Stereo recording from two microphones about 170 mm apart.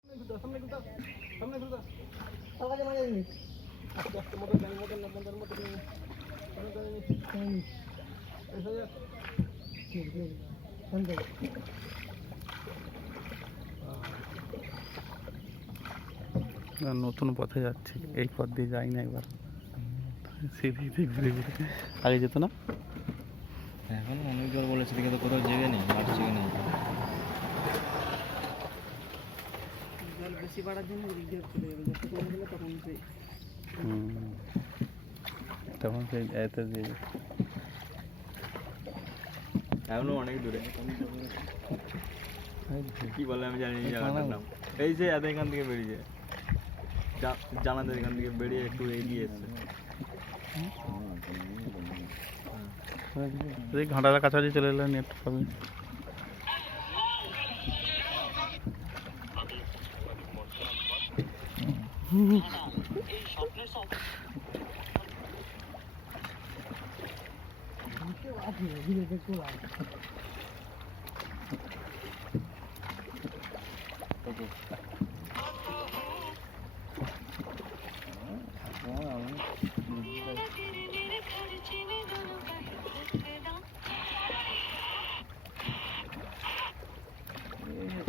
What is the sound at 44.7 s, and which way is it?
Speech, 10° left (ahead or behind).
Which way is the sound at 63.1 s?
50° left (ahead or behind).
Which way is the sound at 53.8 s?
5° left (ahead or behind).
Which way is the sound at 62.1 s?
45° left (ahead or behind).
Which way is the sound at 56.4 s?
50° left (ahead or behind).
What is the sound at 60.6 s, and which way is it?
Sheep, 45° left (ahead or behind).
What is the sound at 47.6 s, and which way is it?
Speech, 45° right (ahead or behind).